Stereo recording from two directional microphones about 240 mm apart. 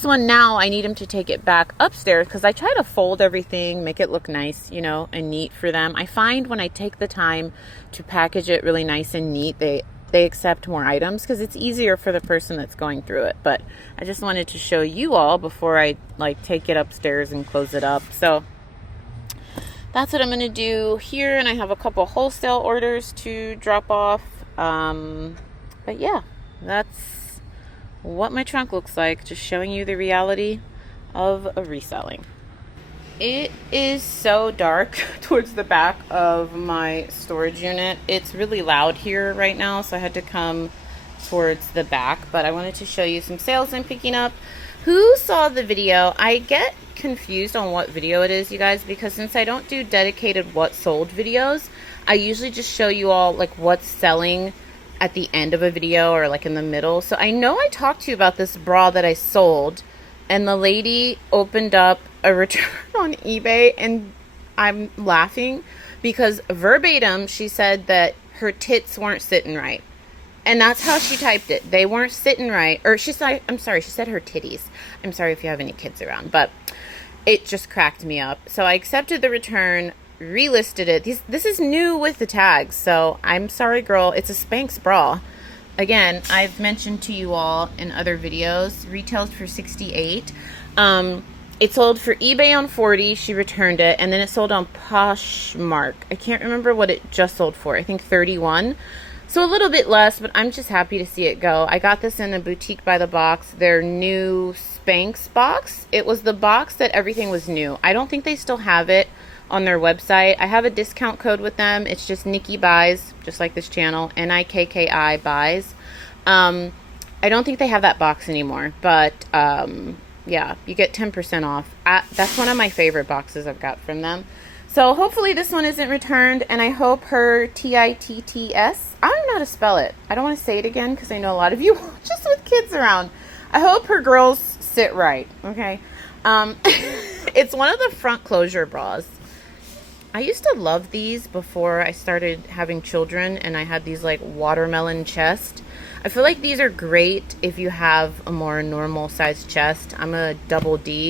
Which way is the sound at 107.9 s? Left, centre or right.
Centre.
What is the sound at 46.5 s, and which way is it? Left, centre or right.
Speech, centre.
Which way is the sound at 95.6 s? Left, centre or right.
Centre.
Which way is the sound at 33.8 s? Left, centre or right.
Centre.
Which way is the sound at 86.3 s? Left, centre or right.
Centre.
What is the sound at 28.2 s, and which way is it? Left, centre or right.
Speech, centre.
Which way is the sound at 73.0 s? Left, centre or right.
Centre.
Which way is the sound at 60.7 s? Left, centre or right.
Right.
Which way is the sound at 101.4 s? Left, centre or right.
Centre.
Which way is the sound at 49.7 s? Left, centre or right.
Right.